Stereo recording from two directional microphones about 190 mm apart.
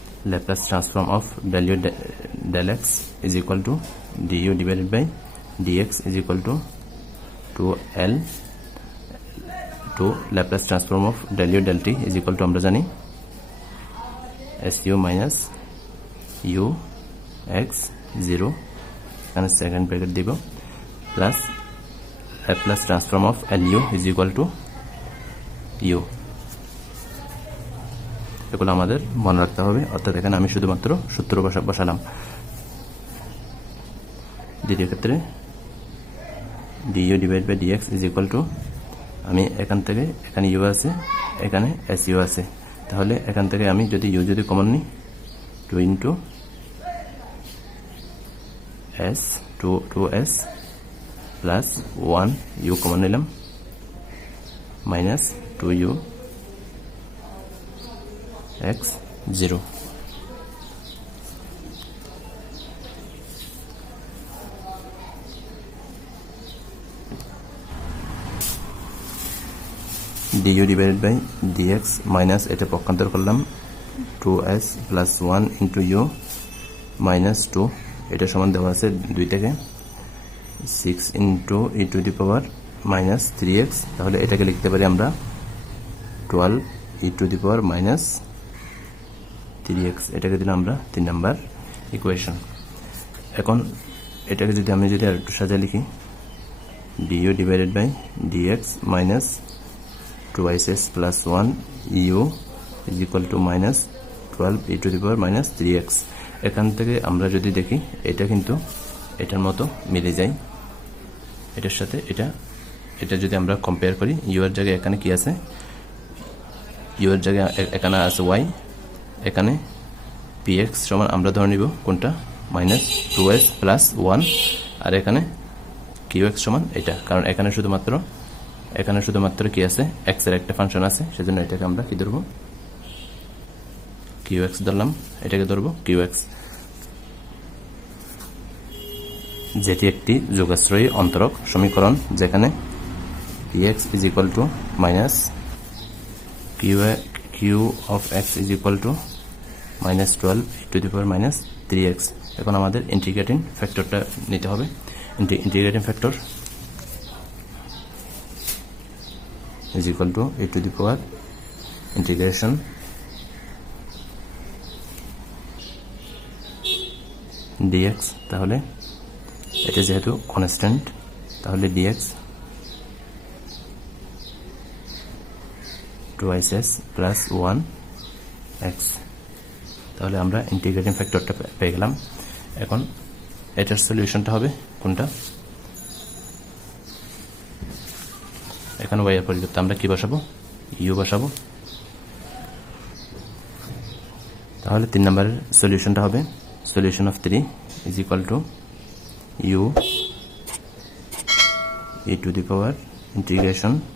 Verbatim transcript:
Laplace transform of value del x is equal to du divided by dx is equal to two L to Laplace transform of del u del t is equal to আমরা জানি su minus u x zero and second bracket দিব plus Laplace transform of lu is equal to u এগুলো আমাদের মনে রাখতে হবে। অর্থাৎ এখানে আমি শুধুমাত্র সূত্র বসালাম। দ্বিতীয় ক্ষেত্রে du divided by dx is equal to আমি এখান থেকে এখানে u আছে এখানে su আছে, তাহলে এখান থেকে আমি যদি u যদি কমন নিই two into s two two s plus one u common নিলাম minus two u x zero du divided by dx minus এটা পক্ষান্তর করলাম two s plus one into u minus two এটা সমান দেওয়া আছে দুই থেকে six into e to the power minus three x, তাহলে এটাকে লিখতে পারি আমরা twelve e to the power minus three x, এটাকে দিলাম আমরা তিন নাম্বার ইকুয়েশন। এখন এটাকে যদি আমি যদি আরেকটু সাজিয়ে লিখি du divided by dx minus twice s plus one u is equal to minus twelve e to the power minus three x, এখান থেকে আমরা যদি দেখি এটা কিন্তু এটার মতো মিলে যায়, এটার সাথে এটা এটা যদি আমরা কম্পেয়ার করি u এর জায়গায় এখানে কি আছে u এর জায়গায় এখানে আছে y, এখানে px সমান আমরা ধরে নিব কোনটা minus two s plus one, আর এখানে qx সমান এটা, কারণ এখানে শুধুমাত্র এখানে শুধুমাত্র কি আছে x এর একটা ফাংশন আছে, সেজন্য এটাকে আমরা কি ধরব qx ধরলাম, এটাকে ধরব qx, যেটি একটি যোগাশ্রয়ী অন্তরক সমীকরণ যেখানে px is equal to minus q q of x is equal to minus twelve e to the power minus three x। এখন আমাদের ইন্টিগ্রেটিং ফ্যাক্টরটা নিতে হবে। Integrating factor is equal to e to the power integration dx, তাহলে এটা যেহেতু constant তাহলে dx twice s plus one x, তাহলে আমরা ইন্টিগ্রেটিং ফ্যাক্টরটা পেয়ে গেলাম। এখন এটার সলিউশনটা হবে কোনটা, এখানে y এর পরিবর্তে আমরা কি বসাবো u বসাবো, তাহলে তিন নম্বরের সলিউশনটা হবে solution of three is equal to u e to the power integration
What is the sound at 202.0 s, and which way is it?
Speech, 15° left (ahead or behind).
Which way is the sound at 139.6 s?
10° left (ahead or behind).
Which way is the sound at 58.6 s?
10° left (ahead or behind).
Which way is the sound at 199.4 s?
15° left (ahead or behind).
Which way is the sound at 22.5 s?
10° left (ahead or behind).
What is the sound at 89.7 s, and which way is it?
Speech, 10° left (ahead or behind).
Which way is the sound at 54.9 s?
10° left (ahead or behind).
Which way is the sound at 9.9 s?
10° left (ahead or behind).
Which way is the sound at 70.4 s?
15° left (ahead or behind).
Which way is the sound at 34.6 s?
10° left (ahead or behind).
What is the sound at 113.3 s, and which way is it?
Speech, centre (ahead or behind).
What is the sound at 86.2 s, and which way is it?
Speech, 15° left (ahead or behind).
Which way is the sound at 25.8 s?
10° left (ahead or behind).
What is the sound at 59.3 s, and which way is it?
Speech, 30° left (ahead or behind).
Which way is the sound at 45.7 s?
10° left (ahead or behind).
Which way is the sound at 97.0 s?
10° left (ahead or behind).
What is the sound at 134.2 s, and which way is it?
Speech, centre (ahead or behind).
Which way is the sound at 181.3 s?
10° left (ahead or behind).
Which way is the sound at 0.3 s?
10° left (ahead or behind).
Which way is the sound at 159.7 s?
15° left (ahead or behind).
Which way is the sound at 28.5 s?
10° left (ahead or behind).